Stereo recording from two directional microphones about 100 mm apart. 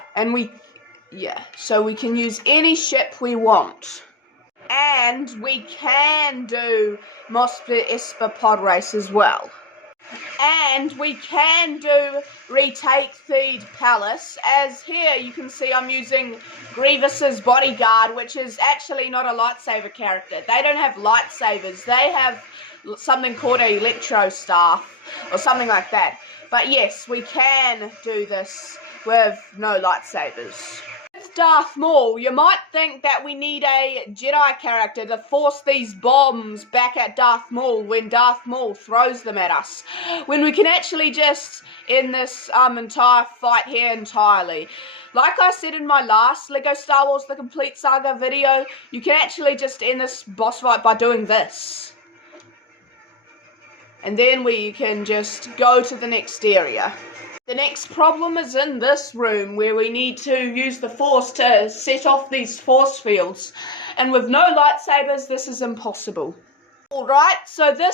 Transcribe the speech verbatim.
And we, yeah, so we can use any ship we want. And we can do Mos Espa pod race as well. And we can do retake Theed Palace, as here you can see I'm using Grievous's bodyguard, which is actually not a lightsaber character. They don't have lightsabers, they have something called an electro staff, or something like that. But yes, we can do this with no lightsabers. With Darth Maul, you might think that we need a Jedi character to force these bombs back at Darth Maul when Darth Maul throws them at us, when we can actually just end this um, entire fight here entirely. Like I said in my last LEGO Star Wars The Complete Saga video, you can actually just end this boss fight by doing this. And then we can just go to the next area. The next problem is in this room, where we need to use the Force to set off these force fields. And with no lightsabers, this is impossible. Alright, so this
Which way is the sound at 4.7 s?
30° left (ahead or behind).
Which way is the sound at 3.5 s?
20° left (ahead or behind).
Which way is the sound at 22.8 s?
55° left (ahead or behind).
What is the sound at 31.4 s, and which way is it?
A woman's voice, 55° left (ahead or behind).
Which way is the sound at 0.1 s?
45° left (ahead or behind).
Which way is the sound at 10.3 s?
45° left (ahead or behind).